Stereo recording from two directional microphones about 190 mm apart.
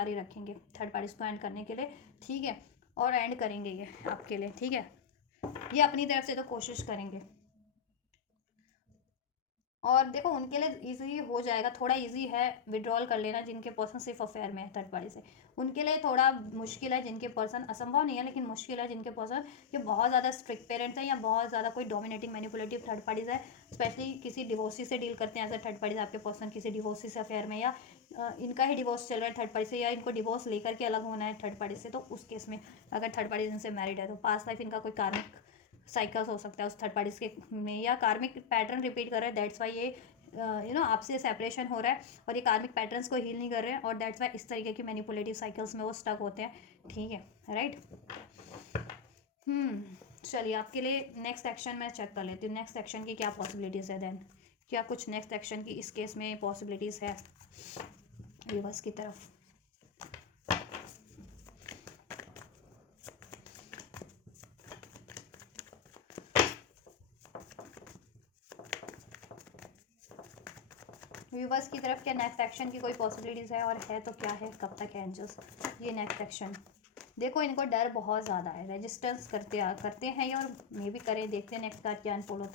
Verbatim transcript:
जारी रखेंगे third party को एंड करने के लिए, ठीक है, और एंड करेंगे ये आपके लिए, ठीक है। ये अपनी तरफ से तो कोशिश करेंगे और देखो उनके लिए इजी हो जाएगा, थोड़ा इजी है विड्रॉल कर लेना जिनके पर्सन सिर्फ अफेयर में है थर्ड पार्टी से, उनके लिए थोड़ा मुश्किल है जिनके पर्सन, असंभव नहीं है लेकिन मुश्किल है जिनके पर्सन ये बहुत ज़्यादा स्ट्रिक्ट पेरेंट्स हैं या बहुत ज़्यादा कोई डोमिनेटिंग मैनिपुलेटिव थर्ड पार्टीज है, स्पेशली किसी डिवोर्सी से डील करते हैं एज अ थर्ड पार्टीज आपके पर्सन, किसी डिवोर्सी से अफेयर में या इनका ही डिवोर्स चल रहा है थर्ड पार्टी से या इनको डिवोर्स लेकर के अलग होना है थर्ड पार्टी से, तो उस केस में अगर थर्ड पार्टी इनसे मैरिड है तो पास्ट लाइफ इनका कोई कार्मिक साइकिल्स हो सकता है उस थर्ड पार्टीज के में या कार्मिक पैटर्न रिपीट कर रहे हैं, दैट्स वाई ये यू नो आपसे सेपरेशन हो रहा है और ये कार्मिक पैटर्न्स को हील नहीं कर रहे हैं और दैट्स वाई इस तरीके की मैनिपुलेटिव साइकिल्स में वो स्टक होते हैं, ठीक है, राइट। हम्म चलिए आपके लिए नेक्स्ट एक्शन मैं चेक कर लेती हूँ, नेक्स्ट एक्शन की क्या पॉसिबिलिटीज़ है, देन क्या कुछ नेक्स्ट एक्शन की इस केस में पॉसिबिलिटीज़ है रिवर्स की तरफ। व्यूवर्स की तरफ क्या नेक्स्ट एक्शन की कोई पॉसिबिलिटीज़ है और है तो क्या है, कब तक है एंजल्स ये नेक्स्ट एक्शन। देखो इनको डर बहुत ज़्यादा है, रेजिस्टेंस करते आ, करते हैं ये और मे भी करें, देखते हैं नेक्स्ट कार्ड क्या अनफोल्ड होता है।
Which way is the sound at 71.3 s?
30° left (ahead or behind).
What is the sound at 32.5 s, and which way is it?
A woman's voice, 50° left (ahead or behind).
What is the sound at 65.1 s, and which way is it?
Typewriter, 10° left (ahead or behind).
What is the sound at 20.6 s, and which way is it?
A woman's voice, 35° left (ahead or behind).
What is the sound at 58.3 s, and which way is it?
Speech, 40° left (ahead or behind).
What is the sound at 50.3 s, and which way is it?
A woman's voice, 45° left (ahead or behind).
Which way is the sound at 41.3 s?
40° left (ahead or behind).